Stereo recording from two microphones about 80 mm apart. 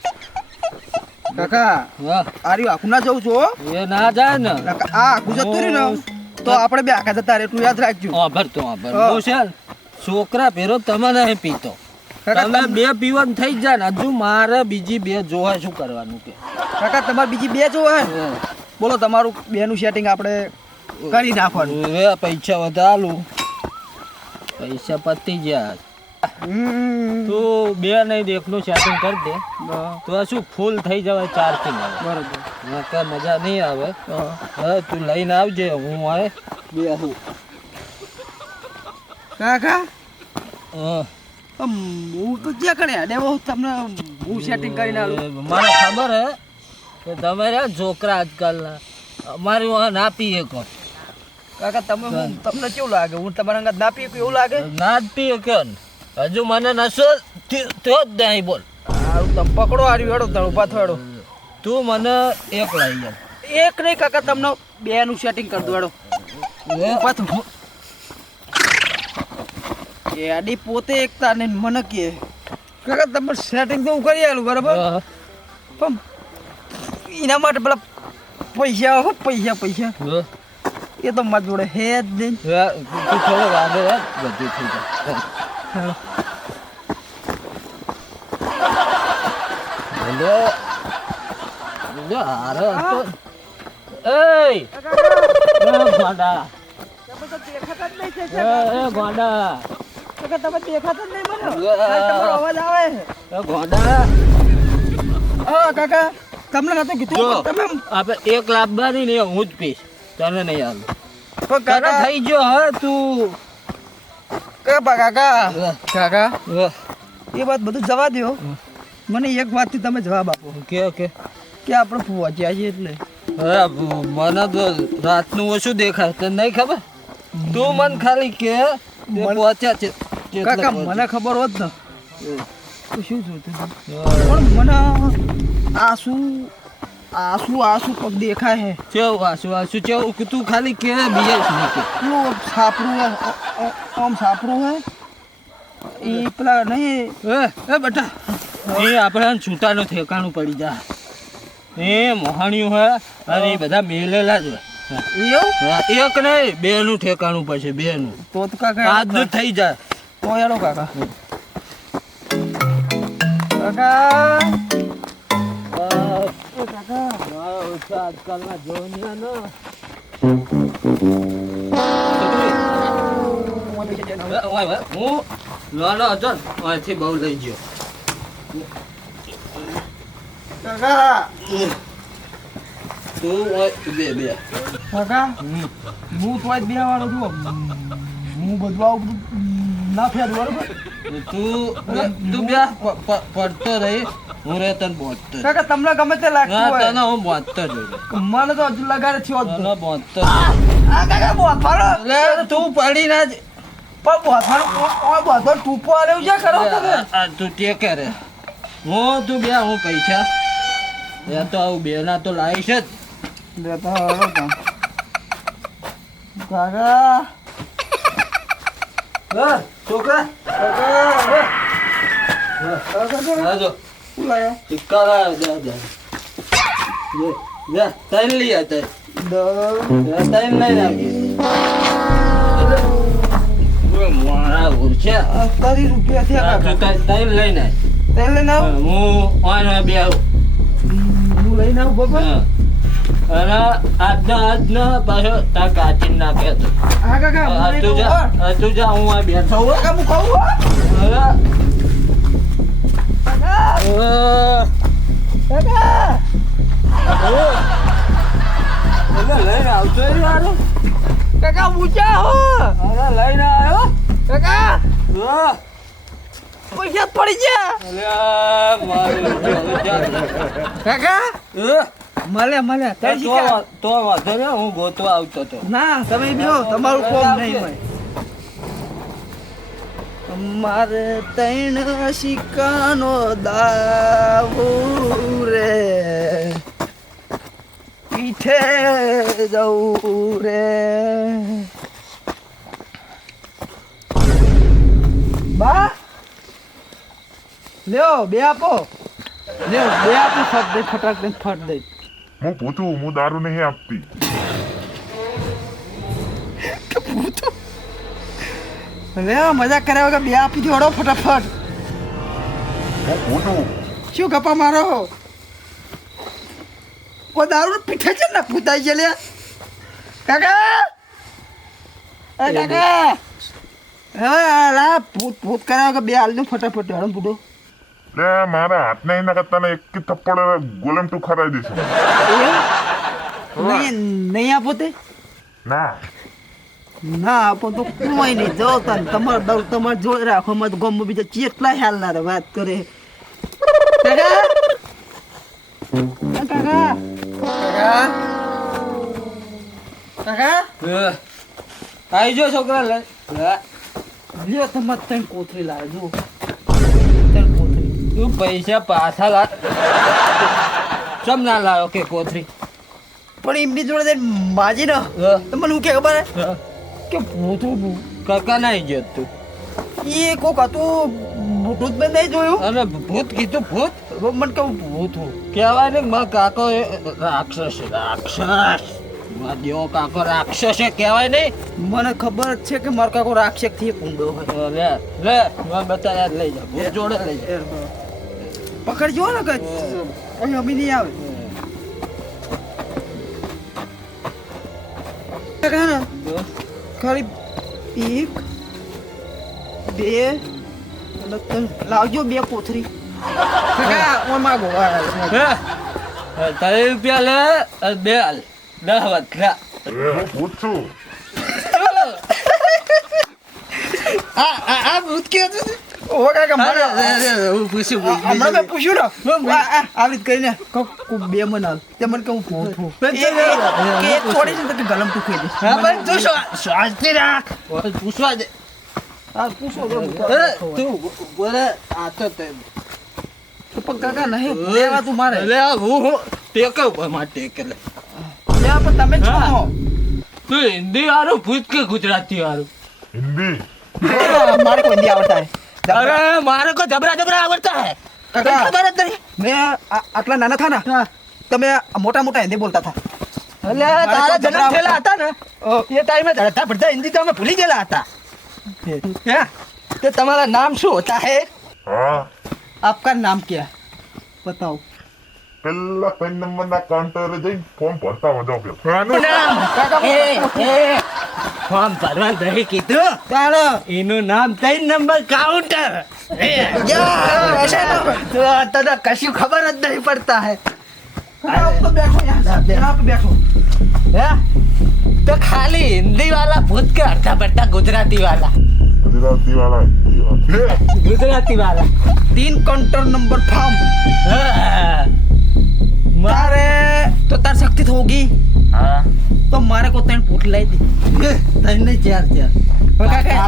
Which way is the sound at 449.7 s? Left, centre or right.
Centre.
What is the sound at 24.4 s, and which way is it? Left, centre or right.
Speech, centre.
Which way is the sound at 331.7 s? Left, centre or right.
Centre.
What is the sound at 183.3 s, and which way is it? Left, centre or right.
Speech, centre.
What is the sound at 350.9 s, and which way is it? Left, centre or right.
A man's voice, centre.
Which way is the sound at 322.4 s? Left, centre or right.
Centre.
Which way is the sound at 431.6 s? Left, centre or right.
Centre.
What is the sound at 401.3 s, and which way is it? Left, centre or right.
Speech, centre.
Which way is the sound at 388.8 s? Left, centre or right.
Centre.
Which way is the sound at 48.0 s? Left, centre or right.
Centre.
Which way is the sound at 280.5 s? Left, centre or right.
Centre.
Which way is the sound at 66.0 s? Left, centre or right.
Centre.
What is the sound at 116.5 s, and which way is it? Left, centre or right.
Speech, centre.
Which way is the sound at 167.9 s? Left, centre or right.
Centre.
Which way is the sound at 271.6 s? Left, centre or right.
Left.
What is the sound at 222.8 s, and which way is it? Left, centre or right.
Speech, centre.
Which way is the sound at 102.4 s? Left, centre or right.
Centre.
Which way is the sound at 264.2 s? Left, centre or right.
Centre.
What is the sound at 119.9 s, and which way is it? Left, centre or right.
Speech, centre.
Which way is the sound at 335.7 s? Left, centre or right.
Left.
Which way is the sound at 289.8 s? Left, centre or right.
Centre.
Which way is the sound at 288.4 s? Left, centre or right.
Centre.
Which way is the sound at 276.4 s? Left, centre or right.
Centre.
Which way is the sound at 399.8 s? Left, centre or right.
Centre.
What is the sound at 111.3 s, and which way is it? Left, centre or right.
Speech, centre.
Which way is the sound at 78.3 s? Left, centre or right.
Centre.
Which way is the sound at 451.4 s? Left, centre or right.
Centre.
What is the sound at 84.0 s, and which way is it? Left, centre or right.
Snicker, centre.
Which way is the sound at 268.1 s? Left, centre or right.
Centre.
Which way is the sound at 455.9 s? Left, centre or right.
Centre.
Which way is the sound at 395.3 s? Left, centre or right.
Centre.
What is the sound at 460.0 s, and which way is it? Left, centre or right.
Speech, centre.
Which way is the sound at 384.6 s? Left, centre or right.
Centre.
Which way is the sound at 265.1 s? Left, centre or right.
Left.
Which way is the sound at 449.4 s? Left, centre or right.
Centre.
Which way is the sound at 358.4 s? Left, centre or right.
Centre.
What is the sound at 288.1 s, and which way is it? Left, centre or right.
Clip-clop, left.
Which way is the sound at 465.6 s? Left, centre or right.
Centre.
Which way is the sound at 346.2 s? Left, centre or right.
Centre.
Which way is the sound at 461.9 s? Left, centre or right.
Centre.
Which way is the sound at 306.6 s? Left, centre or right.
Centre.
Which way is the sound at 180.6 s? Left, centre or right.
Centre.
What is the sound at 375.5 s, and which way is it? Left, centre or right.
A man's voice, centre.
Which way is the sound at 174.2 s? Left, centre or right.
Centre.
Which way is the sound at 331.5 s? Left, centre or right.
Centre.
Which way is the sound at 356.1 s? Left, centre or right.
Centre.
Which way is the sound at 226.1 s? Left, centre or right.
Centre.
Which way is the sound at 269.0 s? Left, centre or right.
Centre.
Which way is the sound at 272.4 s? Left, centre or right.
Centre.